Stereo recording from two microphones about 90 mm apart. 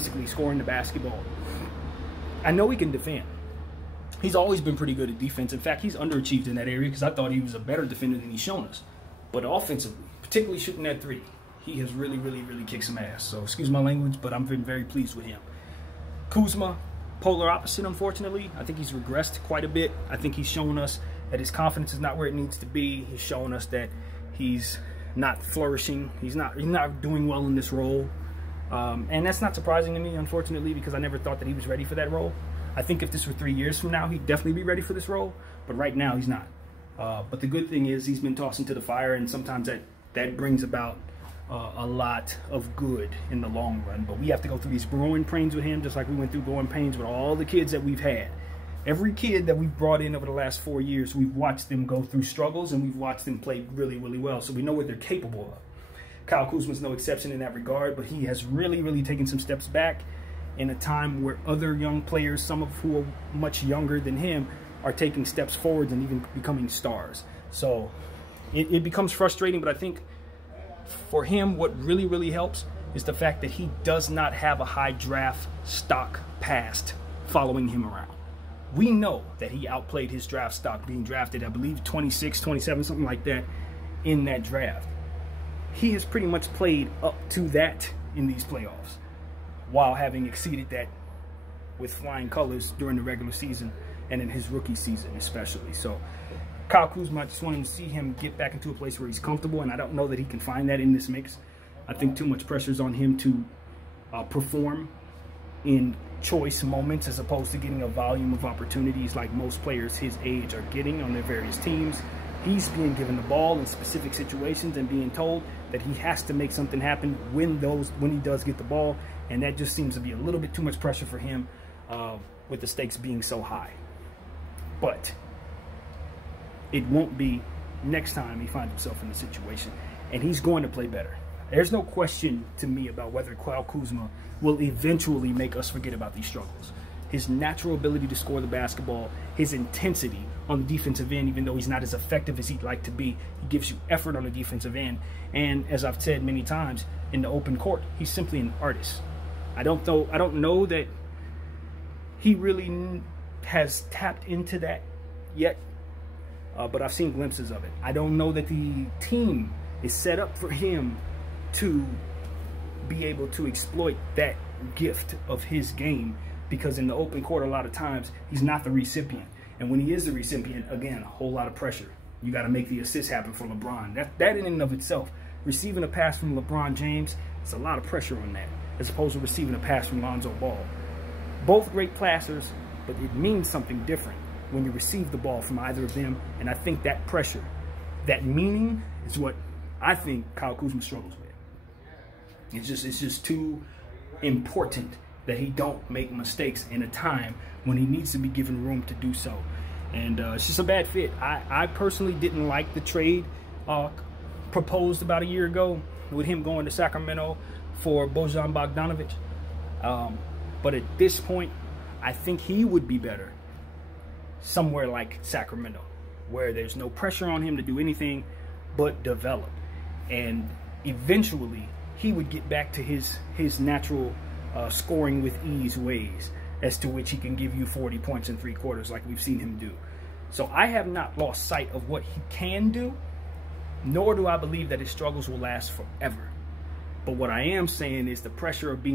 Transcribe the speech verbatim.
basically scoring the basketball. I know he can defend. He's always been pretty good at defense. In fact, he's underachieved in that area because I thought he was a better defender than he's shown us. But offensively, particularly shooting that three, he has really, really, really kicked some ass. So excuse my language, but I've been very pleased with him. Kuzma, polar opposite, unfortunately. I think he's regressed quite a bit. I think he's shown us that his confidence is not where it needs to be. He's shown us that he's not flourishing. He's not, he's not doing well in this role. Um, and that's not surprising to me, unfortunately, because I never thought that he was ready for that role. I think if this were three years from now, he'd definitely be ready for this role. But right now, he's not. Uh, but the good thing is he's been tossed into the fire, and sometimes that, that brings about uh, a lot of good in the long run. But we have to go through these growing pains with him, just like we went through growing pains with all the kids that we've had. Every kid that we've brought in over the last four years, we've watched them go through struggles, and we've watched them play really, really well. So we know what they're capable of. Kyle Kuzma's no exception in that regard, but he has really, really taken some steps back in a time where other young players, some of who are much younger than him, are taking steps forward and even becoming stars. So it, it becomes frustrating, but I think for him, what really, really helps is the fact that he does not have a high draft stock past following him around. We know that he outplayed his draft stock being drafted, I believe, twenty-six, twenty-seven, something like that, in that draft. He has pretty much played up to that in these playoffs, while having exceeded that with flying colors during the regular season and in his rookie season especially. So Kyle Kuzma, I just want him to see him get back into a place where he's comfortable, and I don't know that he can find that in this mix. I think too much pressure is on him to uh, perform in choice moments as opposed to getting a volume of opportunities like most players his age are getting on their various teams. He's being given the ball in specific situations and being told that he has to make something happen when those when he does get the ball, and that just seems to be a little bit too much pressure for him uh, with the stakes being so high. But it won't be next time he finds himself in the situation, and he's going to play better. There's no question to me about whether Kyle Kuzma will eventually make us forget about these struggles. His natural ability to score the basketball, his intensity on the defensive end, even though he's not as effective as he'd like to be, he gives you effort on the defensive end. And as I've said many times, in the open court, he's simply an artist. I don't know, I don't know that he really has tapped into that yet, uh, but I've seen glimpses of it. I don't know that the team is set up for him to be able to exploit that gift of his game, because in the open court, a lot of times, he's not the recipient. And when he is the recipient, again, a whole lot of pressure. You got to make the assist happen for LeBron. That, that in and of itself, receiving a pass from LeBron James, it's a lot of pressure on that, as opposed to receiving a pass from Lonzo Ball. Both great passers, but it means something different when you receive the ball from either of them. And I think that pressure, that meaning, is what I think Kyle Kuzma struggles with. It's just, it's just too important that he don't make mistakes in a time when he needs to be given room to do so. And uh, it's just a bad fit. I, I personally didn't like the trade uh, proposed about a year ago with him going to Sacramento for Bojan Bogdanovic. Um, but at this point, I think he would be better somewhere like Sacramento, where there's no pressure on him to do anything but develop. And eventually, he would get back to his, his natural Uh, scoring with ease ways, as to which he can give you forty points in three quarters like we've seen him do. So I have not lost sight of what he can do, nor do I believe that his struggles will last forever. But what I am saying is the pressure of being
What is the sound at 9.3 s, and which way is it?
Speech, 20° left (ahead or behind).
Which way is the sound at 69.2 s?
20° left (ahead or behind).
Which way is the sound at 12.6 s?
15° left (ahead or behind).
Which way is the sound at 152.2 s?
20° left (ahead or behind).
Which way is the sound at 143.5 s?
20° left (ahead or behind).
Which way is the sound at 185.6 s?
20° left (ahead or behind).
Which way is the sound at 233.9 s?
20° left (ahead or behind).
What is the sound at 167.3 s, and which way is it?
Speech, 25° left (ahead or behind).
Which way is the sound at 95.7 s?
30° left (ahead or behind).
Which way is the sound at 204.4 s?
20° left (ahead or behind).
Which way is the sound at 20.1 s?
5° left (ahead or behind).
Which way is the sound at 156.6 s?
30° left (ahead or behind).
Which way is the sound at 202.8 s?
30° left (ahead or behind).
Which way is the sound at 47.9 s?
15° left (ahead or behind).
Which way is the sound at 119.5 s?
30° left (ahead or behind).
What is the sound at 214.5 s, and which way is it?
Speech, 25° left (ahead or behind).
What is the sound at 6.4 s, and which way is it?
Speech, 5° left (ahead or behind).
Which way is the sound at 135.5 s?
15° left (ahead or behind).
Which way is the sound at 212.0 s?
30° left (ahead or behind).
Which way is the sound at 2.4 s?
25° left (ahead or behind).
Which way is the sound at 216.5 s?
25° left (ahead or behind).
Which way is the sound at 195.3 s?
25° left (ahead or behind).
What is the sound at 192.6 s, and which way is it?
Speech, 35° left (ahead or behind).